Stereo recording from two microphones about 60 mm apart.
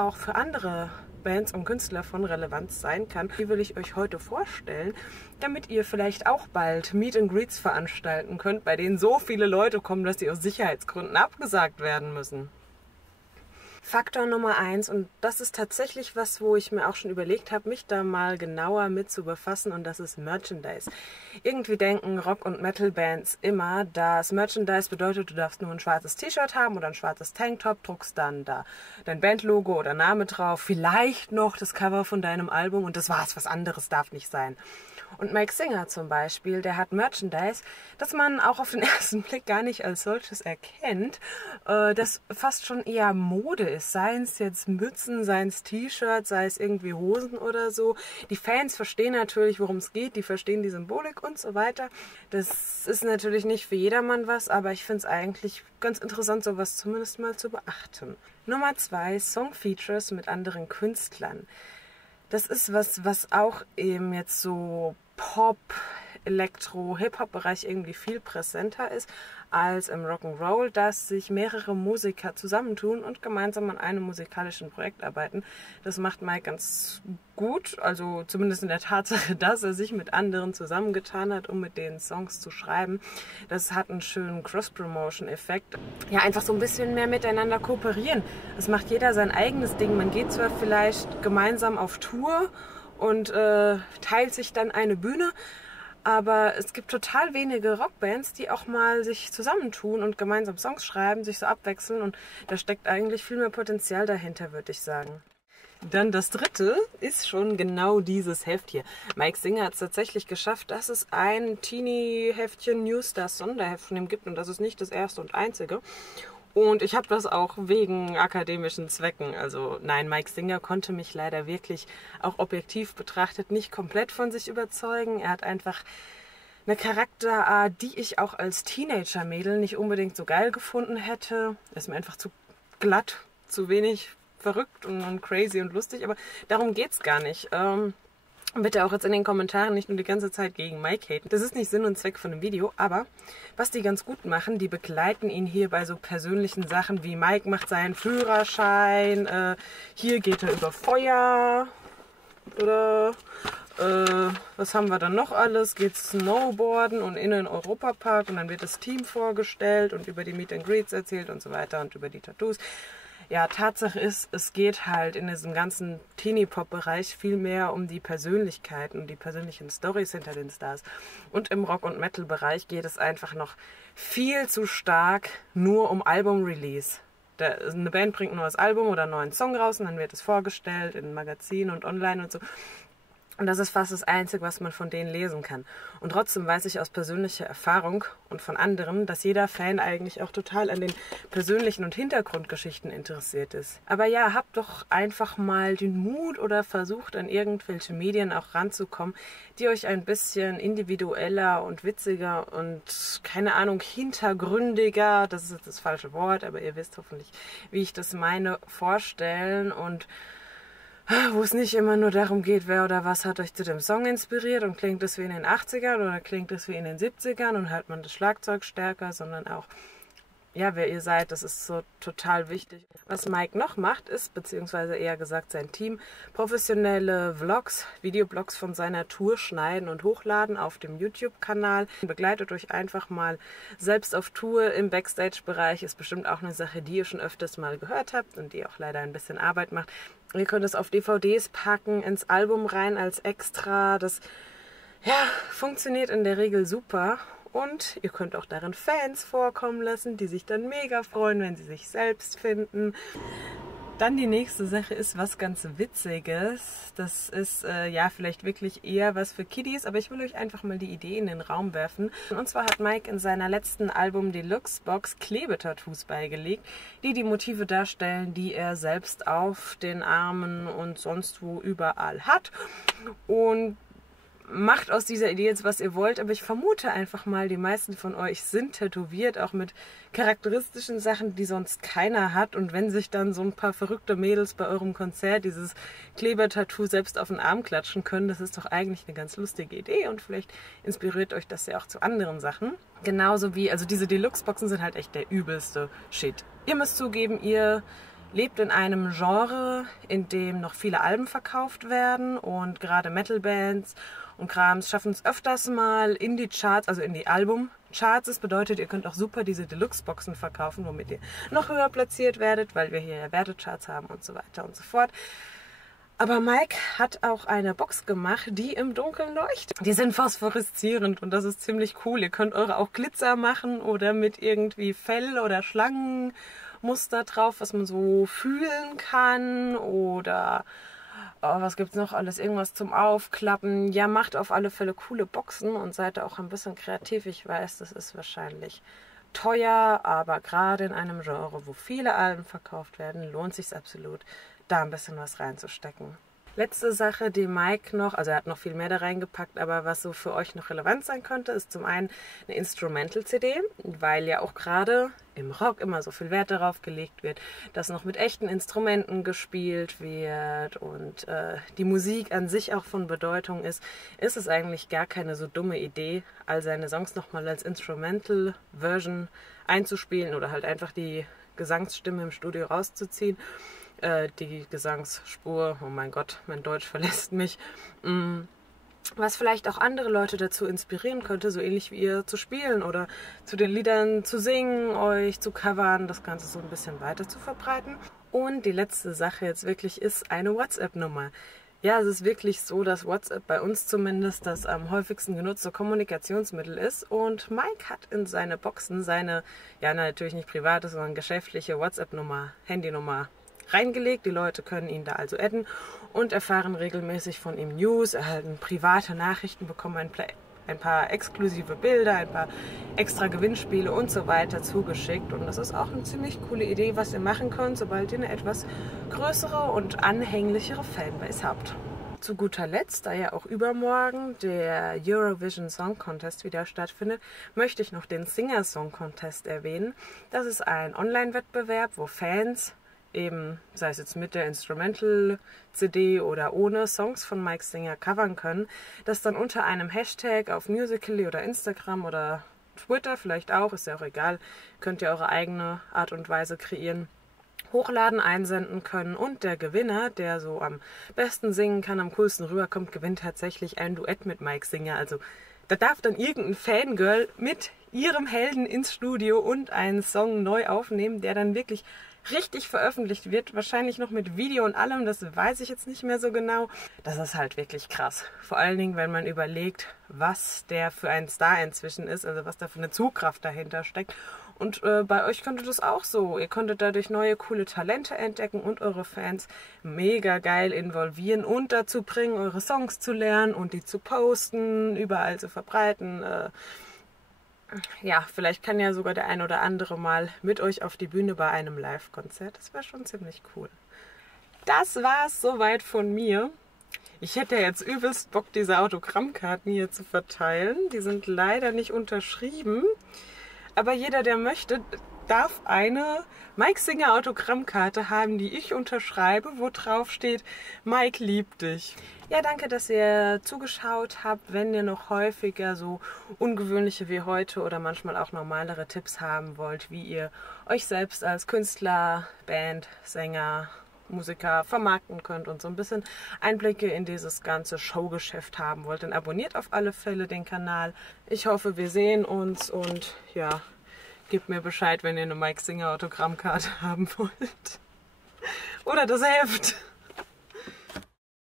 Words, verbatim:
auch für andere Bands und Künstler von Relevanz sein kann. Die will ich euch heute vorstellen, damit ihr vielleicht auch bald Meet and Greets veranstalten könnt, bei denen so viele Leute kommen, dass sie aus Sicherheitsgründen abgesagt werden müssen. Faktor Nummer eins, und das ist tatsächlich was, wo ich mir auch schon überlegt habe, mich da mal genauer mit zu befassen, und das ist Merchandise. Irgendwie denken Rock- und Metal-Bands immer, dass Merchandise bedeutet, du darfst nur ein schwarzes T-Shirt haben oder ein schwarzes Tanktop, druckst dann da dein Bandlogo oder Name drauf, vielleicht noch das Cover von deinem Album und das war's, was anderes darf nicht sein. Und Mike Singer zum Beispiel, der hat Merchandise, das man auch auf den ersten Blick gar nicht als solches erkennt, äh, das fast schon eher Mode ist, seien es jetzt Mützen, seien es T-Shirts, sei es irgendwie Hosen oder so. Die Fans verstehen natürlich, worum es geht, die verstehen die Symbolik und so weiter. Das ist natürlich nicht für jedermann was, aber ich finde es eigentlich ganz interessant, sowas zumindest mal zu beachten. Nummer zwei, Songfeatures mit anderen Künstlern. Das ist was, was auch eben jetzt so Pop, Elektro, Hip-Hop-Bereich irgendwie viel präsenter ist als im Rock'n'Roll, dass sich mehrere Musiker zusammentun und gemeinsam an einem musikalischen Projekt arbeiten. Das macht Mike ganz gut, also zumindest in der Tatsache, dass er sich mit anderen zusammengetan hat, um mit denen Songs zu schreiben. Das hat einen schönen Cross-Promotion-Effekt. Ja, einfach so ein bisschen mehr miteinander kooperieren. Es macht jeder sein eigenes Ding. Man geht zwar vielleicht gemeinsam auf Tour und äh, teilt sich dann eine Bühne, aber es gibt total wenige Rockbands, die auch mal sich zusammentun und gemeinsam Songs schreiben, sich so abwechseln, und da steckt eigentlich viel mehr Potenzial dahinter, würde ich sagen. Dann das dritte ist schon genau dieses Heft hier. Mike Singer hat es tatsächlich geschafft, dass es ein Teenie-Heftchen Newstars Sonderheft von ihm gibt, und das ist nicht das erste und einzige. Und ich habe das auch wegen akademischen Zwecken. Also nein, Mike Singer konnte mich leider wirklich auch objektiv betrachtet nicht komplett von sich überzeugen. Er hat einfach eine Charakterart, die ich auch als Teenager-Mädel nicht unbedingt so geil gefunden hätte. Er ist mir einfach zu glatt, zu wenig verrückt und, und crazy und lustig, aber darum geht's gar nicht. Ähm, Bitte auch jetzt in den Kommentaren nicht nur die ganze Zeit gegen Mike haten. Das ist nicht Sinn und Zweck von dem Video, aber was die ganz gut machen, die begleiten ihn hier bei so persönlichen Sachen wie Mike macht seinen Führerschein, äh, hier geht er über Feuer oder äh, was haben wir dann noch alles? Geht Snowboarden und in den Europapark, und dann wird das Team vorgestellt und über die Meet and Greets erzählt und so weiter und über die Tattoos. Ja, Tatsache ist, es geht halt in diesem ganzen Teenie-Pop-Bereich viel mehr um die Persönlichkeiten und die persönlichen Storys hinter den Stars. Und im Rock- und Metal-Bereich geht es einfach noch viel zu stark nur um Album-Release. Eine Band bringt ein neues Album oder einen neuen Song raus und dann wird es vorgestellt in Magazinen und online und so. Und das ist fast das Einzige, was man von denen lesen kann. Und trotzdem weiß ich aus persönlicher Erfahrung und von anderen, dass jeder Fan eigentlich auch total an den persönlichen und Hintergrundgeschichten interessiert ist. Aber ja, habt doch einfach mal den Mut oder versucht an irgendwelche Medien auch ranzukommen, die euch ein bisschen individueller und witziger und, keine Ahnung, hintergründiger, das ist jetzt das falsche Wort, aber ihr wisst hoffentlich, wie ich das meine, vorstellen, und wo es nicht immer nur darum geht, wer oder was hat euch zu dem Song inspiriert und klingt es wie in den achtzigern oder klingt es wie in den siebzigern und hört man das Schlagzeug stärker, sondern auch, ja, wer ihr seid, das ist so total wichtig. Was Mike noch macht, ist, beziehungsweise eher gesagt sein Team, professionelle Vlogs, Videoblogs von seiner Tour schneiden und hochladen auf dem YouTube-Kanal. Begleitet euch einfach mal selbst auf Tour im Backstage-Bereich, ist bestimmt auch eine Sache, die ihr schon öfters mal gehört habt und die auch leider ein bisschen Arbeit macht. Ihr könnt es auf D V Ds packen, ins Album rein als Extra. Das, ja, funktioniert in der Regel super. Und ihr könnt auch darin Fans vorkommen lassen, die sich dann mega freuen, wenn sie sich selbst finden. Dann die nächste Sache ist was ganz Witziges. Das ist äh, ja vielleicht wirklich eher was für Kiddies, aber ich will euch einfach mal die Idee in den Raum werfen. Und zwar hat Mike in seiner letzten Album Deluxe Box Klebetattoos beigelegt, die die Motive darstellen, die er selbst auf den Armen und sonst wo überall hat. Und macht aus dieser Idee jetzt, was ihr wollt, aber ich vermute einfach mal, die meisten von euch sind tätowiert, auch mit charakteristischen Sachen, die sonst keiner hat. Und wenn sich dann so ein paar verrückte Mädels bei eurem Konzert dieses Kleber-Tattoo selbst auf den Arm klatschen können, das ist doch eigentlich eine ganz lustige Idee und vielleicht inspiriert euch das ja auch zu anderen Sachen. Genauso wie, also diese Deluxe-Boxen sind halt echt der übelste Shit. Ihr müsst zugeben, ihr lebt in einem Genre, in dem noch viele Alben verkauft werden und gerade Metal-Bands und Krams schaffen es öfters mal in die Charts, also in die Album-Charts. Das bedeutet, ihr könnt auch super diese Deluxe-Boxen verkaufen, womit ihr noch höher platziert werdet, weil wir hier ja Wertecharts haben und so weiter und so fort. Aber Mike hat auch eine Box gemacht, die im Dunkeln leuchtet. Die sind phosphoreszierend und das ist ziemlich cool. Ihr könnt eure auch Glitzer machen oder mit irgendwie Fell oder Schlangenmuster drauf, was man so fühlen kann oder... Oh, was gibt es noch alles? Irgendwas zum Aufklappen. Ja, macht auf alle Fälle coole Boxen und seid auch ein bisschen kreativ. Ich weiß, das ist wahrscheinlich teuer, aber gerade in einem Genre, wo viele Alben verkauft werden, lohnt es sich absolut, da ein bisschen was reinzustecken. Letzte Sache, die Mike noch, also er hat noch viel mehr da reingepackt, aber was so für euch noch relevant sein könnte, ist zum einen eine Instrumental-C D, weil ja auch gerade im Rock immer so viel Wert darauf gelegt wird, dass noch mit echten Instrumenten gespielt wird und äh, die Musik an sich auch von Bedeutung ist, ist es eigentlich gar keine so dumme Idee, all seine Songs nochmal als Instrumental-Version einzuspielen oder halt einfach die Gesangsstimme im Studio rauszuziehen. Die Gesangsspur, oh mein Gott, mein Deutsch verlässt mich, was vielleicht auch andere Leute dazu inspirieren könnte, so ähnlich wie ihr zu spielen oder zu den Liedern zu singen, euch zu covern, das Ganze so ein bisschen weiter zu verbreiten. Und die letzte Sache jetzt wirklich ist eine WhatsApp-Nummer. Ja, es ist wirklich so, dass WhatsApp bei uns zumindest das am häufigsten genutzte Kommunikationsmittel ist und Mike hat in seine Boxen seine, ja natürlich nicht private, sondern geschäftliche WhatsApp-Nummer, Handynummer reingelegt. Die Leute können ihn da also adden und erfahren regelmäßig von ihm News, erhalten private Nachrichten, bekommen ein, ein paar exklusive Bilder, ein paar extra Gewinnspiele und so weiter zugeschickt. Und das ist auch eine ziemlich coole Idee, was ihr machen könnt, sobald ihr eine etwas größere und anhänglichere Fanbase habt. Zu guter Letzt, da ja auch übermorgen der Eurovision Song Contest wieder stattfindet, möchte ich noch den Singer Song Contest erwähnen. Das ist ein Online-Wettbewerb, wo Fans eben, sei es jetzt mit der Instrumental-C D oder ohne, Songs von Mike Singer covern können, das dann unter einem Hashtag auf Musical.ly oder Instagram oder Twitter vielleicht auch, ist ja auch egal, könnt ihr eure eigene Art und Weise kreieren, hochladen, einsenden können und der Gewinner, der so am besten singen kann, am coolsten rüberkommt, gewinnt tatsächlich ein Duett mit Mike Singer. Also da darf dann irgendein Fangirl mit ihrem Helden ins Studio und einen Song neu aufnehmen, der dann wirklich richtig veröffentlicht wird, wahrscheinlich noch mit Video und allem, das weiß ich jetzt nicht mehr so genau. Das ist halt wirklich krass. Vor allen Dingen, wenn man überlegt, was der für ein Star inzwischen ist, also was da für eine Zugkraft dahinter steckt. Und äh, bei euch könnte das auch so. Ihr könntet dadurch neue, coole Talente entdecken und eure Fans mega geil involvieren und dazu bringen, eure Songs zu lernen und die zu posten, überall zu verbreiten. Äh, Ja, vielleicht kann ja sogar der ein oder andere mal mit euch auf die Bühne bei einem Live-Konzert. Das wäre schon ziemlich cool. Das war's soweit von mir. Ich hätte jetzt übelst Bock, diese Autogrammkarten hier zu verteilen. Die sind leider nicht unterschrieben. Aber jeder, der möchte, darf eine Mike Singer Autogrammkarte haben, die ich unterschreibe, wo drauf steht, Mike liebt dich. Ja, danke, dass ihr zugeschaut habt. Wenn ihr noch häufiger so ungewöhnliche wie heute oder manchmal auch normalere Tipps haben wollt, wie ihr euch selbst als Künstler, Band, Sänger, Musiker vermarkten könnt und so ein bisschen Einblicke in dieses ganze Showgeschäft haben wollt, dann abonniert auf alle Fälle den Kanal. Ich hoffe, wir sehen uns und ja, gebt mir Bescheid, wenn ihr eine Mike Singer Autogrammkarte haben wollt. Oder das Heft.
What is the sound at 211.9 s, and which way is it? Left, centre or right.
Speech, centre.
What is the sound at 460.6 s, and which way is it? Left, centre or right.
Speech, centre.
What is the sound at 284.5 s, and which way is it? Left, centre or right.
Speech, right.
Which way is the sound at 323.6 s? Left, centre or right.
Right.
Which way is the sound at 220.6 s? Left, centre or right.
Right.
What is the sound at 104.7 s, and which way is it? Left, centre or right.
Speech, centre.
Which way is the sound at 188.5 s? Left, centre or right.
Right.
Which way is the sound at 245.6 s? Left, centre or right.
Centre.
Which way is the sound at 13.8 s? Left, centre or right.
Centre.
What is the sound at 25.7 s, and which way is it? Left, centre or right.
Speech, centre.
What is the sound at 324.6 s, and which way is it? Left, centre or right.
Speech, centre.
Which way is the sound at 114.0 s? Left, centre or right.
Right.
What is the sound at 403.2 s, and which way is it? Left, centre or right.
Speech, centre.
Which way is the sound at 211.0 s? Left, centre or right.
Centre.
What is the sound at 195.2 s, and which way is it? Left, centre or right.
Speech, right.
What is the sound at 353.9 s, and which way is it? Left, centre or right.
Speech, right.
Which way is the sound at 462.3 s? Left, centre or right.
Centre.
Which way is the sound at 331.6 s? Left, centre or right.
Right.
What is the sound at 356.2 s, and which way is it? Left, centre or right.
Speech, right.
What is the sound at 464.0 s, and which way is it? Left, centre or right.
Speech, right.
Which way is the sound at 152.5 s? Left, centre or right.
Centre.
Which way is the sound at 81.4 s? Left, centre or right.
Right.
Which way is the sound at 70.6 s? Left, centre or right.
Centre.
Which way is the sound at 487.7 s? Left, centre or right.
Centre.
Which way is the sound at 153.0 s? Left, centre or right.
Centre.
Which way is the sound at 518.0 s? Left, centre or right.
Centre.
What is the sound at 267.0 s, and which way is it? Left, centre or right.
Speech, right.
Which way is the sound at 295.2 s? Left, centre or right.
Right.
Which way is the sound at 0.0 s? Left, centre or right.
Centre.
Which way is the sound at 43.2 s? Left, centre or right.
Centre.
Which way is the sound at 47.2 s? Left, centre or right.
Centre.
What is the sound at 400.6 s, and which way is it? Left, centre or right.
Speech, centre.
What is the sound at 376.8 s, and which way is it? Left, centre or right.
Speech, centre.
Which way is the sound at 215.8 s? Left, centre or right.
Right.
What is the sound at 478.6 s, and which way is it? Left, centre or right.
Speech, right.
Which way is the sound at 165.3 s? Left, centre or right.
Right.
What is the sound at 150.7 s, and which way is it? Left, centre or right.
Speech, centre.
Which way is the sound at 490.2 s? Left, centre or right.
Centre.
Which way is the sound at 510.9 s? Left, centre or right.
Centre.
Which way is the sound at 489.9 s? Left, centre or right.
Right.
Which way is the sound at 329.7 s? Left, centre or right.
Right.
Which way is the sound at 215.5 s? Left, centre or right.
Centre.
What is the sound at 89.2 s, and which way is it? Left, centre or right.
Speech, right.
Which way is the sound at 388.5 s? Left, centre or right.
Centre.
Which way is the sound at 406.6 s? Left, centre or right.
Centre.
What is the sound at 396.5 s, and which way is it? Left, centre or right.
Speech, right.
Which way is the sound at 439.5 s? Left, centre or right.
Right.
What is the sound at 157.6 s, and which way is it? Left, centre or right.
Speech, centre.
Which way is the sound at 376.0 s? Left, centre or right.
Centre.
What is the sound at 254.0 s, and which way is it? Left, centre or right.
Speech, right.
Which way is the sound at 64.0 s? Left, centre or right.
Right.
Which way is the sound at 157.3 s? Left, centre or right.
Right.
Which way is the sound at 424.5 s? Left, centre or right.
Centre.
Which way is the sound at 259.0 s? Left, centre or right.
Centre.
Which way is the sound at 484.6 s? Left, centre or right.
Right.